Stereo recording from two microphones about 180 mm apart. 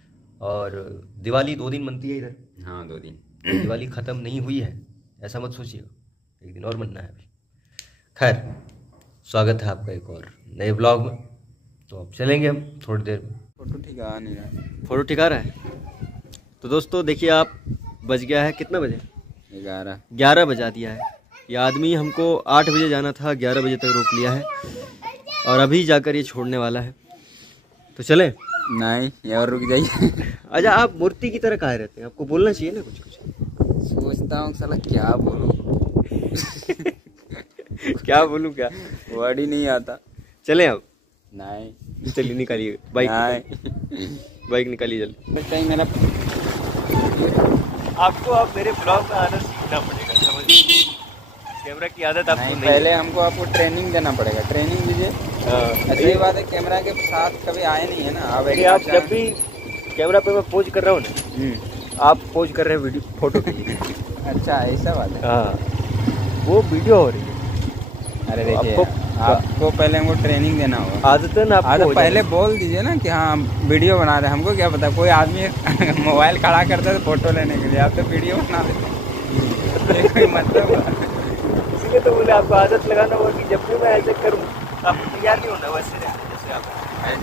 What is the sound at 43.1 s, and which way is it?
Speech, 20° right (ahead or behind).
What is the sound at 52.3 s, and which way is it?
Speech, 20° right (ahead or behind).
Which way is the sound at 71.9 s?
15° right (ahead or behind).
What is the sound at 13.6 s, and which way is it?
Speech, 15° right (ahead or behind).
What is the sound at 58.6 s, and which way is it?
Speech, 10° left (ahead or behind).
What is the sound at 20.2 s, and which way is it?
A man's voice, 5° left (ahead or behind).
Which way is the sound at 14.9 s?
5° left (ahead or behind).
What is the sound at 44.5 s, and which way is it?
Speech, 5° left (ahead or behind).